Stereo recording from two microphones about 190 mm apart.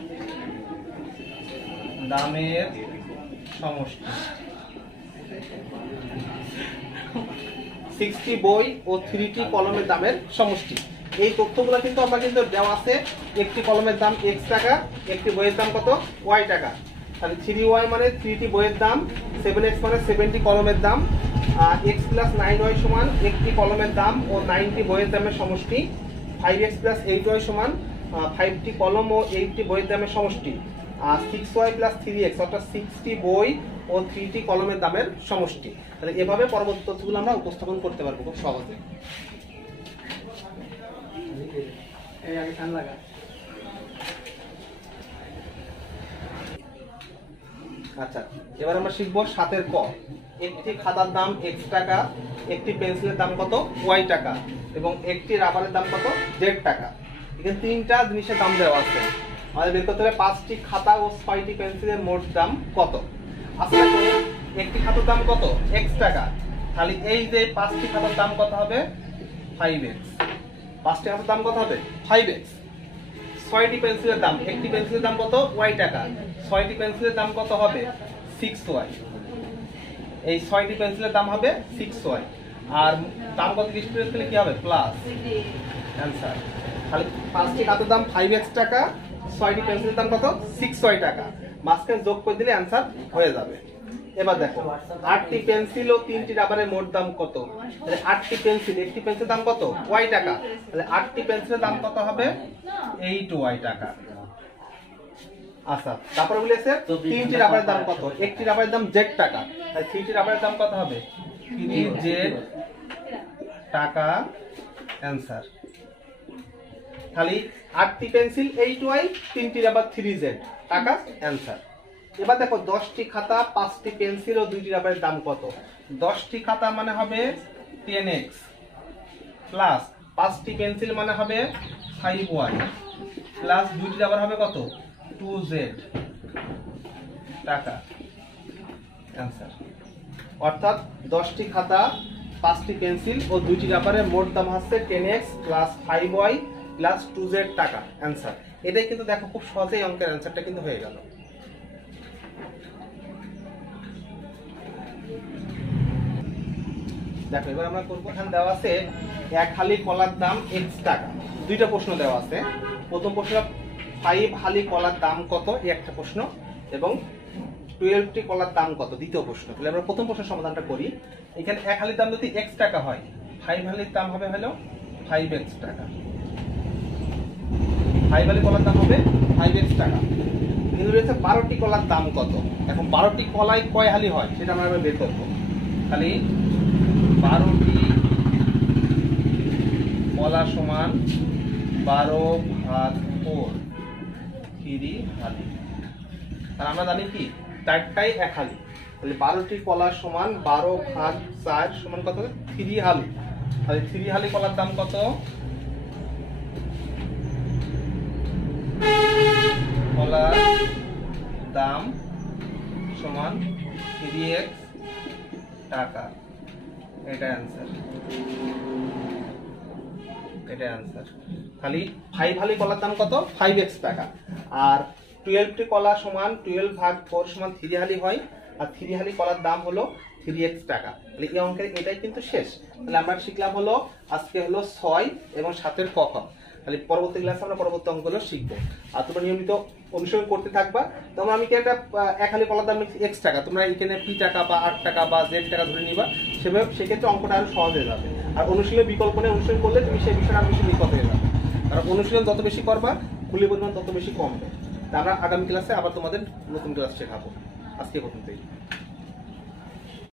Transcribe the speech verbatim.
দামের সমষ্টি। সিক্সটি বই ও থ্রিটি কলমের দামের সমষ্টি। এই তথ্যগুলো কিন্তু আমরা কিন্তু দেওয়া আছে। একটি কলমের দাম এক্স টাকা, একটি বইয়ের দাম কত ওয়াই টাকা। তাহলে থ্রি ওয়াই মানে থ্রিটি বইয়ের দাম, সেভেন এক্স মানে সেভেন্টি কলমের দাম, আর এক্স প্লাস নাইন ওয়াই সমান একটি কলমের দাম ও নাইনটি বইয়ের দামের সমষ্টি। Five x plus eight Y সমান ফাইভটি কলম ও এইটটি বইয়ের দামের সমষ্টি। আর six Y plus three x অর্থাৎ সিক্সটি বই ও থ্রিটি কলমের দামের সমষ্টি। তাহলে এভাবে পরবর্তী তথ্যগুলো আমরা উপস্থাপন করতে পারবো খুব সহজে। আচ্ছা, এবার আমরা শিখবো সাতের ক। একটি খাতার দাম এক্স টাকা, একটি পেন্সিলের দাম কত ওয়াই টাকা এবং একটি রাবারের দাম কত জেড টাকা। এখানে তিনটা জিনিসের দাম দেওয়া আছে। আমাদের বের করতে হবে পাঁচটি খাতা ও ছয়টি পেন্সিলের মোট দাম কত। আসলে একটি খাতার দাম কত এক্স টাকা, তাহলে এই যে পাঁচটি খাতার দাম কত হবে ফাইভ এক্স। পাঁচটি খাতার দাম কত হবে ফাইভ এক্স। ছয়টি পেন্সিলের দাম, একটি পেন্সিলের দাম কত ওয়াই টাকা, ছয়টি পেন্সিলের দাম কত হবে সিক্স ওয়াই। এই ছয়টি পেন্সিলের দাম হবে সিক্স ওয়াই। আর দাম কত ডিসপ্লে কি হবে প্লাস অ্যান্সার। তাহলে পাঁচটি খাতার দাম ফাইভ এক্স টাকা, ছয়টি পেন্সিলের দাম কত সিক্স ওয়াই টাকা। মাঝখানে যোগ করে দিলে অ্যান্সার হয়ে যাবে। এবার দেখো আটটি পেন্সিল ও তিনটি রাবারের মোট দাম কত। তাহলে আটটি পেন্সিল, একটি পেন্সিলের দাম কত ওয়াই টাকা, তাহলে আটটি পেন্সিলের দাম কত হবে এইট ওয়াই টাকা। আচ্ছা, তারপরে বলেছে তিনটি রাবারের দাম কত। একটি রাবারের দাম জেড টাকা, তাহলে তিনটি রাবারের দাম কত হবে থ্রি জেড টাকা অ্যান্সার। তাহলে আটটি পেন্সিল এইট ওয়াই, তিনটি রাবার থ্রি জেড টাকা অ্যান্সার। এবার দেখো দশটি খাতা, পাঁচটি পেন্সিল ও দুইটি রাবারের দাম কত। দশটি খাতা মানে হবে টেন এক্স প্লাস পাঁচটি পেন্সিল মানে হবে ফাইভ ওয়াই প্লাস দুইটি রাবার হবে কত টু জেড টাকা অ্যান্সার। অর্থাৎ দশটি খাতা, পাঁচটি পেন্সিল ও দুইটি রাবারের মোট দাম হচ্ছে ten x plus five Y plus to Z টাকা অ্যান্সার। এটাই কিন্তু দেখো খুব সহজেই অঙ্কের অ্যান্সারটা কিন্তু হয়ে গেল। দেখো এবার আমরা করবো, এখানে দেওয়া আছে এক হালি কলার দাম এক্স টাকা। দুইটা প্রশ্ন দেওয়া আছে। প্রথম প্রশ্ন ফাইভ হালি কলার দাম কত, একটা প্রশ্ন, এবং টুয়েলভটি কলার দাম কত দ্বিতীয় প্রশ্ন। তাহলে আমরা প্রথম প্রশ্নের সমাধানটা করি। এখানে এক হালির দাম যদি এক্স টাকা হয়, ফাইভ হালির দাম হবে হলো ফাইভ এক্স টাকা। ফাইভ হালি কলার দাম হবে ফাইভ এক্স টাকা। কিন্তু রয়েছে বারোটি কলার দাম কত। এখন বারোটি কলায় কয় হালি হয় সেটা আমরা বের করবো। তাহলে বারোটি কলা সমান বারো ভাগ ফোর থ্রি হালি। আর আমরা জানি কি চারটাই এক হালি, তাহলে বারোটি কলা সমান বারো ভাগ চার সমান কত থ্রি হালি। তাহলে থ্রি হালি কলার দাম কত কলার দাম সমান থ্রি এক্স টাকা। এটা অ্যান্সার, এটা অ্যান্সার। খালি ফাইভ হালি কলার দাম কত ফাইভ এক্স টাকা। আর টুয়েলভটি কলা সমান টুয়েলভ ভাগ ফোর সমান থ্রি হালি হয়। আর থ্রি হালি কলার দাম হলো থ্রি এক্স টাকা। তাহলে এই অঙ্কের এটাই কিন্তু শেষ। তাহলে আমরা শিখলাম হলো আজকে হলো ছয় এবং সাতের ক খ। তাহলে পরবর্তী ক্লাসে আমরা পরবর্তী অঙ্কগুলো শিখবো। আর তোমরা নিয়মিত অনুসরণ করতে থাকবা। তোমরা আমি কি একটা এক হালি কলার দাম এক্স টাকা, তোমরা এখানে পি টাকা বা আট টাকা বা জেড টাকা ধরে নিবা, সেভাবে সেক্ষেত্রে অঙ্কটা আরো সহজ হয়ে যাবে। আর অনুশীলন বিকল্প নিয়ে অনুসরণ করলে তুমি সেই বিষয়টা আরো বেশি নিকট হয়ে যাবে। কারণ অনুশীলন যত বেশি করবা খুলি পরিমাণ তত বেশি কমবে। আমরা আগামী ক্লাসে আবার তোমাদের নতুন ক্লাস শেখাবো। আজকে পর্যন্তই।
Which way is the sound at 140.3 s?
5° right (ahead or behind).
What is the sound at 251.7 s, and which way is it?
Speech, 20° right (ahead or behind).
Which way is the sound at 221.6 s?
5° right (ahead or behind).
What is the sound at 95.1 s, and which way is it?
Speech, 10° right (ahead or behind).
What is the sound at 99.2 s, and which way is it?
Speech, centre (ahead or behind).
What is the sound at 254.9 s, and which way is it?
Speech, 15° right (ahead or behind).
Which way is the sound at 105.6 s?
10° right (ahead or behind).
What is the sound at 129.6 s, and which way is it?
Speech, 5° right (ahead or behind).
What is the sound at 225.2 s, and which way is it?
Speech, 10° right (ahead or behind).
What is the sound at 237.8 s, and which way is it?
Speech, 15° right (ahead or behind).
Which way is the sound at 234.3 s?
15° right (ahead or behind).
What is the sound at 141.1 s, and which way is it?
Speech, 15° right (ahead or behind).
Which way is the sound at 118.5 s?
10° right (ahead or behind).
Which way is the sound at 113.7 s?
5° right (ahead or behind).